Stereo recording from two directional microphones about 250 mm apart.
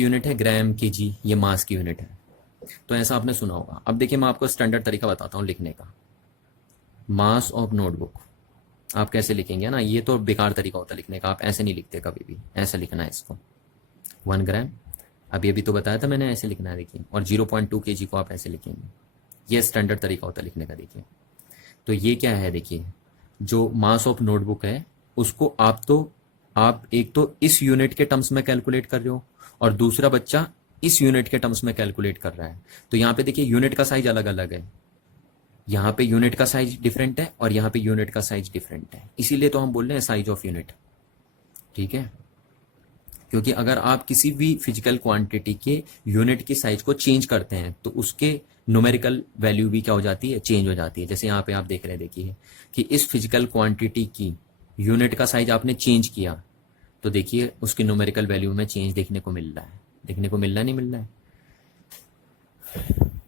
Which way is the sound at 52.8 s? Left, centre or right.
Left.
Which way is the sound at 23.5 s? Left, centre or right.
Left.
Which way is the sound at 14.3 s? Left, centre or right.
Left.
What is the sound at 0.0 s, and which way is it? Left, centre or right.
Speech, left.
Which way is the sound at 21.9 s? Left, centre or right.
Left.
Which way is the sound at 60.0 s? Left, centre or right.
Left.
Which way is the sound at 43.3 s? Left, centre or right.
Left.